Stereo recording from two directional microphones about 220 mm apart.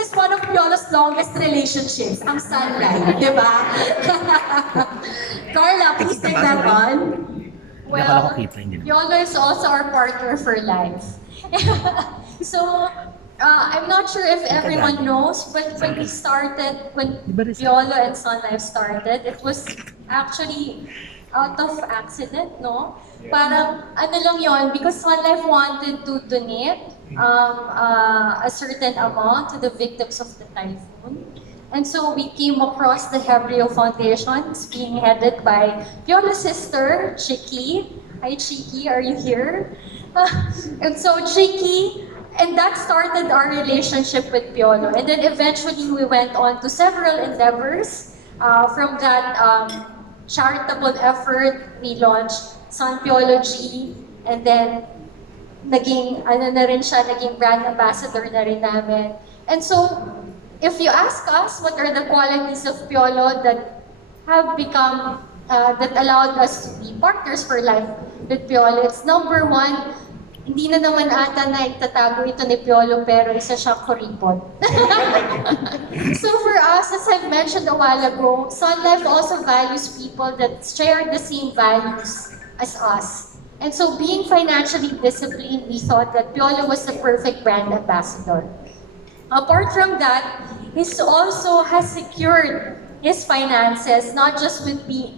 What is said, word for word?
It's one of Piolo's longest relationships, ang sunlight, di ba? Carla, please take that on. Well, Piolo is also our partner for life. So, uh, I'm not sure if everyone knows, but when we started, when Piolo and Sun Life started, it was actually out of accident, no? Parang, ano lang yon, because Sun Life wanted to donate um, uh, a certain amount to the victims of the typhoon. And so we came across the Hebreo Foundation. It's being headed by Piolo's sister, Chiki. Hi, Chiki, are you here? Uh, and so Chiki, and that started our relationship with Piolo. And then eventually we went on to several endeavors. Uh, from that um, charitable effort, we launched Sun Piology, and then naging, ano na rin siya, naging brand ambassador na rin namin. And so, if you ask us what are the qualities of Piolo that have become, uh, that allowed us to be partners for life with Piolo, it's number one, hindi na naman ata na itatago ito ni Piolo, pero isa siyang kuripot. So for us, as I've mentioned a while ago, Sun Life also values people that share the same values as us. And so being financially disciplined, we thought that Piolo was the perfect brand ambassador. Apart from that, he also has secured his finances, not just with, be,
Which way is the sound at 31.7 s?
45° right (ahead or behind).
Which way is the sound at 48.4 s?
45° right (ahead or behind).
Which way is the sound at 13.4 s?
45° right (ahead or behind).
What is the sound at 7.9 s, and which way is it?
A woman's voice, 45° right (ahead or behind).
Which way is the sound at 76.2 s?
45° right (ahead or behind).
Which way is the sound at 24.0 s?
45° right (ahead or behind).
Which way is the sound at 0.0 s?
45° right (ahead or behind).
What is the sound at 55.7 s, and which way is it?
A woman's voice, 45° right (ahead or behind).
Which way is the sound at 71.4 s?
45° right (ahead or behind).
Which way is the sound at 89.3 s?
45° right (ahead or behind).